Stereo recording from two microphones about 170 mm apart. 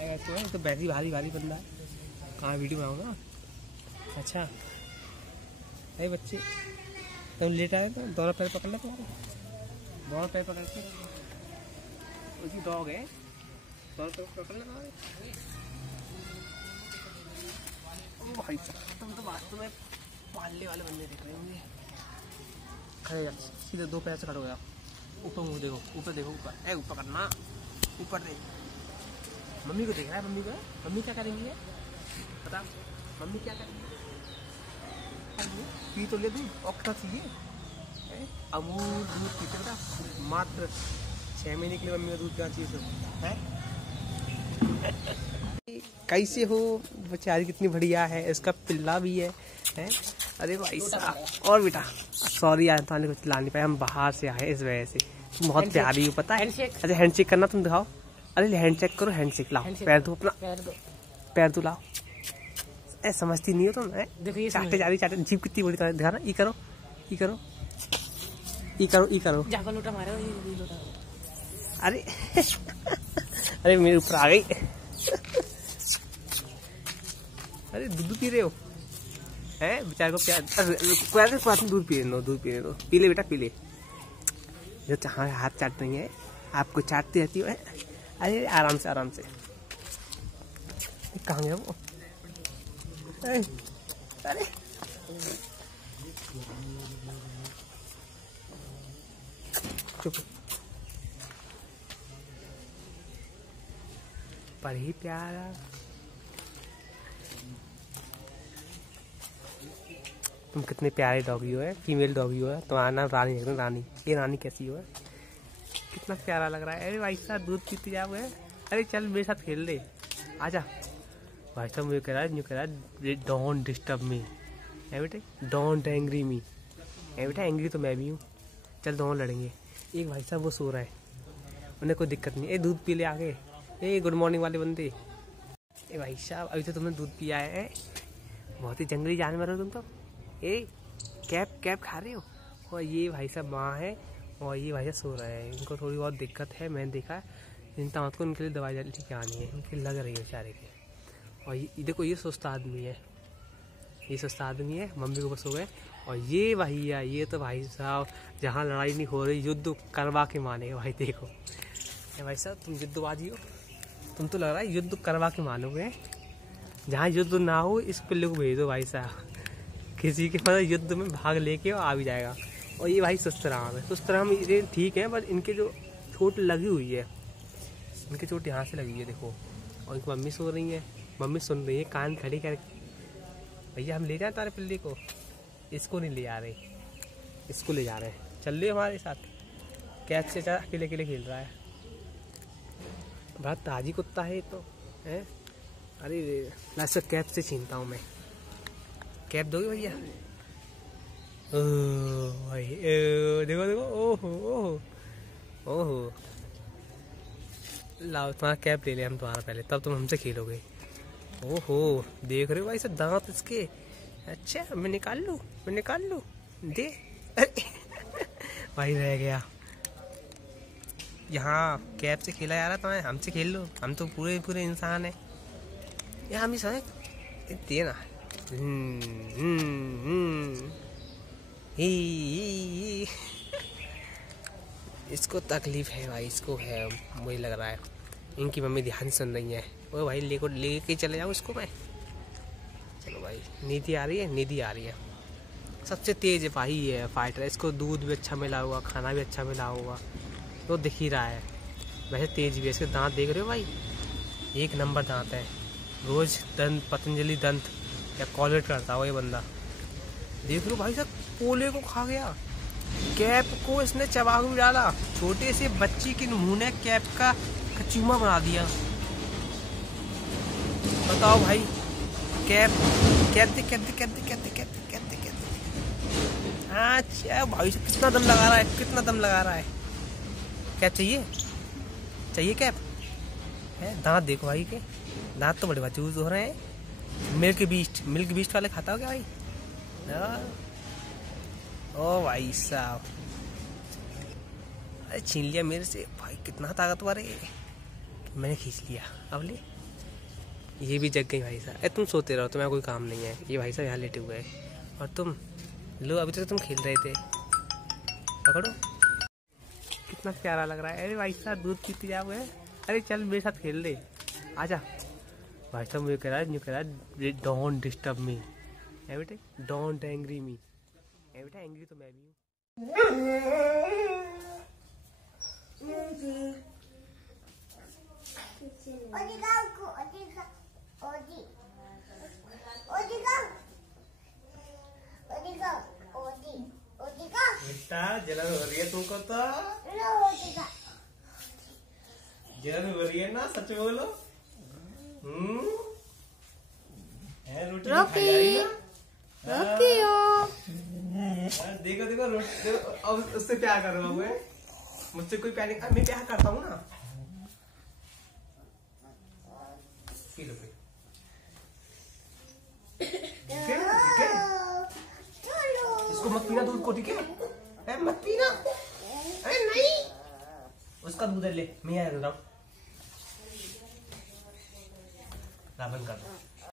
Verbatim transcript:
तो बैटरी भारी भारी बंदा है। कहाँ वीडियो बनाऊंगा? अच्छा अरे बच्चे तुम लेट आए तो दोनों पैर पकड़ ले, तुम्हारे दोनों पैर पकड़ के उसकी डॉग है, दोनों पैर पकड़ ले तुम्हारे। ओ भाई तुम तो वास्तव में पालने वाले बंदे दिख रहे होंगे। खड़े जा सीधे दो पैर से खड़े हो गया। ऊपर मुँह देखो, ऊपर देखो, ऊपर ए ऊपर करना, ऊपर देख। मम्मी को देख रहा है, मम्मी को। मम्मी क्या करेंगी बता, मम्मी क्या करेंगी? पी तो ले दूध ऑक्टा चाहिए, अमूल दूध पीते बेटा। मात्र छह महीने के लिए मम्मी का दूध क्या चाहिए सब है। कैसे हो बेचारी, कितनी बढ़िया है। इसका पिल्ला भी है, है? अरे भाई साहब। और बेटा सॉरी यार थाने कुछ ला नहीं पाए, हम बाहर से आए इस वजह से। तुम बहुत प्यारी हो पता है। अच्छा हैंडशेक करना तुम दिखाओ। अरे हैंडशेक करो, हैंडशेक लाओ। पैर दो अपना, पैर दो लाओ। ऐ समझती नहीं हो तुम। देखो ये चाटे जा रही, चाटे जीप कितनी बड़ी तरह दिखाना। ई करो, ई करो, ई करो, ई करो। जाकर लोटा मारो, ये लोटा। अरे अरे मेरे ऊपर आ गई। अरे दूध पी रहे हो है बेचारे को प्यार। कोई बात नहीं, दूध पीने दो, दूध पीने दो। पी ले बेटा, पी ले। जो चाह हाथ चाट रही है, आपको चाटती रहती है। अरे आराम से, आराम से। कहाँ गया वो? अरे चुप। पर ही प्यारा। तुम कितने प्यारे डॉगी हो है, फीमेल डॉगी हो है। तुम्हारा नाम रानी है, रानी। ये रानी कैसी हो है, कितना प्यारा लग रहा है। अरे भाई साहब दूध पीते जाओ है। अरे चल मेरे साथ खेल ले, आजा। भाई साहब मुझे कह रहा है, कह रहा है डोंट डिस्टर्ब मी है बेटे, डोंट एंग्री मी है बेटा। एंग्री तो मैं भी हूँ। चल दोनों लड़ेंगे। एक भाई साहब वो सो रहा है, उन्हें कोई दिक्कत नहीं। ए दूध पी ले आगे। ए गुड मॉर्निंग वाले बंदे। ए भाई साहब अभी तो तुमने दूध पिया है, बहुत ही जंगली जानवर हो तुम तो। ए कैप कैप खा रहे हो। और ये भाई साहब माँ है, और ये भाई साहब सो रहा है। इनको थोड़ी बहुत दिक्कत है, मैंने देखा है। चिंता मत को, इनके लिए दवाई जल्दी क्या आनी है, इनकी लग रही है बेचारे की। और ये देखो ये सुस्त आदमी है, ये सुस्त आदमी है। मम्मी के ऊपर सो गए। और ये भैया, ये तो भाई साहब जहाँ लड़ाई नहीं हो रही युद्ध करवा के मानेगा भाई। देखो भाई साहब तुम युद्धबाजी हो, तुम तो लग रहा है युद्ध करवा के मानोगे। जहाँ युद्ध ना हो इस पिल्ले को भेज दो भाई साहब, किसी के मतलब युद्ध में भाग लेके आ भी जाएगा। और ये भाई सुस्त राम है, सुस्त राम ये ठीक है, बस इनके जो चोट लगी हुई है, इनकी चोट यहाँ से लगी है देखो। और इनकी मम्मी सो रही है, मम्मी सुन रही है कान खड़ी कर। भैया हम ले जाए तारे पिल्ले को? इसको नहीं ले जा रहे, इसको ले जा रहे हैं। चल रही हमारे साथ। कैद से अकेले अकेले खेल रहा है। बड़ा ताजी कुत्ता है ये तो है। अरे लास्ट कैप से छीनता हूँ मैं। कैप दोगे भैया? ओह भाई, ओ, देखो देखो, ओहो ओहो ओहो, लाओ तुम्हारा कैप ले ले हम तुम्हारा पहले, तब तुम हमसे खेलोगे। ओहो देख रहे हो भाई सब दांत इसके। अच्छा मैं निकाल लूँ, मैं निकाल लूँ, दे। भाई रह गया। यहाँ कैप से खेला जा रहा तुम्हें, हमसे खेल लो, हम तो पूरे पूरे इंसान हैं। ये हम ही समझ देना। इसको तकलीफ है भाई, इसको है, मुझे लग रहा है। इनकी मम्मी ध्यान सुन रही है। ओ भाई ले को लेके चले जाओ इसको मैं। चलो भाई, निधि आ रही है, निधि आ रही है। सबसे तेज है भाई ये फाइटर। इसको दूध भी अच्छा मिला हुआ, खाना भी अच्छा मिला हुआ, तो दिख ही रहा है। वैसे तेज भी है। इसके दांत देख रहे हो भाई, एक नंबर दांत है। रोज दंत पतंजलि दंत या कॉलेट करता हो ये बंदा। देख लो भाई साहब, पोले को खा गया, कैप को इसने चबा भी डाला। छोटे से बच्ची के मुंह ने कैप का कचूमा बना दिया। बताओ भाई, कैप कैप दे कैप दे कैप दे कैप दे कैप दे कैप दे कैप दे। अच्छा भाई कितना दम लगा रहा है, कितना दम लगा रहा है। कैप चाहिए, चाहिए कैप है। दांत देखो भाई के, दांत तो बड़े मजबूत हो रहे हैं। मिल्क बीस्ट, मिल्क बीस्ट वाले खाता हो क्या भाई? ओ भाई साहब, अरे छीन लिया मेरे से भाई। कितना ताकतवर है, मैंने खींच लिया। अब ले, ये भी जग गई भाई साहब। तुम सोते रहो, तुम्हें कोई काम नहीं है। ये भाई साहब यहाँ लेटे हुए हैं और तुम लो, अभी तक तुम खेल रहे थे। पकड़ो, कितना प्यारा लग रहा है। अरे भाई साहब दूध पीती जाओगे। अरे चल मेरे साथ खेल ले, आजा। भाई साहब मुझे कह रहा है, नहीं कह रहा है, डोंट डिस्टर्ब मी है बेटे, डोंट एंग्री मी है बेटा। एंग्री तो मैं भी जलन हो रही है तुमको तो, जलन हो रही है ना, सच बोलो। हम्म, रोटी रोटी रोटी हो। देखो देखो रोटी, अब उससे प्यार करो। मुझसे कोई प्यार नहीं, मैं प्यार करता हूँ ना। पी लो, इसको मत पीना दूध को, ठीक है? मत पीना। अरे नहीं, उसका दूध ले, मैं यहाँ रहा हूँ। लाभन कर दो।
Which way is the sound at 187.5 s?
15° left (ahead or behind).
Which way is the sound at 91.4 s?
25° right (ahead or behind).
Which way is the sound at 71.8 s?
15° left (ahead or behind).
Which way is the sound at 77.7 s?
Centre (ahead or behind).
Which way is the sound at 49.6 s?
10° right (ahead or behind).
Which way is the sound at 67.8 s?
40° left (ahead or behind).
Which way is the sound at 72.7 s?
20° left (ahead or behind).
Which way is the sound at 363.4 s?
45° right (ahead or behind).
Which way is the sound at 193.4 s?
5° left (ahead or behind).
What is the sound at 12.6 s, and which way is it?
Speech, 35° right (ahead or behind).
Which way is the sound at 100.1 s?
35° right (ahead or behind).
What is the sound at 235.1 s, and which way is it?
Speech, centre (ahead or behind).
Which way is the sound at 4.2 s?
45° right (ahead or behind).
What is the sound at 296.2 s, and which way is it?
Speech, 20° left (ahead or behind).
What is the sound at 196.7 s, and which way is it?
Speech, 20° left (ahead or behind).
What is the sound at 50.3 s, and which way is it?
Speech, centre (ahead or behind).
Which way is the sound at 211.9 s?
5° left (ahead or behind).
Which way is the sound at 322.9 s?
Centre (ahead or behind).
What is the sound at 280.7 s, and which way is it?
Speech, 10° left (ahead or behind).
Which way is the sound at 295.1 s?
10° left (ahead or behind).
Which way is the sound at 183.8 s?
5° left (ahead or behind).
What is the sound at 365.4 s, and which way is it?
Children playing, 45° right (ahead or behind).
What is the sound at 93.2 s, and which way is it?
Speech, 20° right (ahead or behind).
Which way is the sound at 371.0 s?
Centre (ahead or behind).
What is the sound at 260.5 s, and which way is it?
Speech, 10° left (ahead or behind).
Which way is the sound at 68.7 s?
25° left (ahead or behind).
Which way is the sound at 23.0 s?
25° right (ahead or behind).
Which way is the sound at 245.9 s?
Centre (ahead or behind).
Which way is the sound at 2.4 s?
50° right (ahead or behind).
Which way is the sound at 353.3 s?
10° left (ahead or behind).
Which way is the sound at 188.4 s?
5° left (ahead or behind).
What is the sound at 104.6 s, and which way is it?
Speech, 10° left (ahead or behind).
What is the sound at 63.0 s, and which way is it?
Speech, 15° left (ahead or behind).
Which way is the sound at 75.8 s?
20° right (ahead or behind).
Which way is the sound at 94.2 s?
15° right (ahead or behind).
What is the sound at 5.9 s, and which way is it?
Speech, 35° right (ahead or behind).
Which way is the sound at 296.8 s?
10° left (ahead or behind).